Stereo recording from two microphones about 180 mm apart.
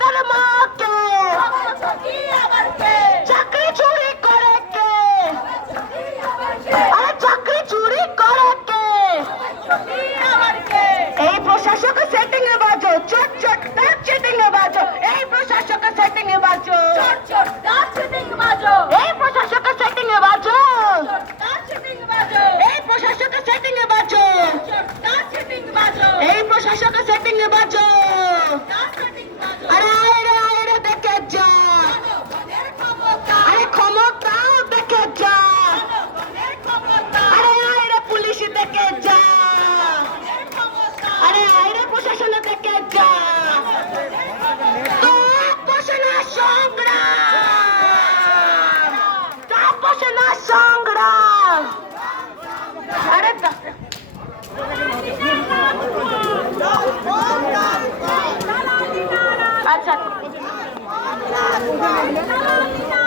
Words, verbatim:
চাকরি চুরি করে কে? চাকরি চুরি করে কে? এই প্রশাসক সেটিং এ বাজো, চট চট দাঁত চিটিং এ বাজো। এই প্রশাসক সেটিং এ বাজো, চট চট দাঁত চিটিং এ বাজো। এই প্রশাসক সেটিং এ বাজো, চট দাঁত চিটিং এ বাজো। এই প্রশাসক সেটিং এ বাজো, চট দাঁত চিটিং এ বাজো। এই প্রশাসক সেটিং এ বাজো, দাঁত চিটিং এ বাজো। আরে আরে আরে দেখে যা, আরে ক্ষমতা দেখে যা, আরে আরে পুলিশ দেখে যা, আরে আরে প্রশাসন দেখে যা। সংগ্রাম আরে আচ্ছা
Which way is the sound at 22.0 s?
55° right (ahead or behind).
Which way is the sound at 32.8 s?
60° right (ahead or behind).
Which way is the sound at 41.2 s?
50° right (ahead or behind).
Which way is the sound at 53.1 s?
55° right (ahead or behind).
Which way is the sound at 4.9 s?
40° left (ahead or behind).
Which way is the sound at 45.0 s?
55° right (ahead or behind).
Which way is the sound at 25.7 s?
75° right (ahead or behind).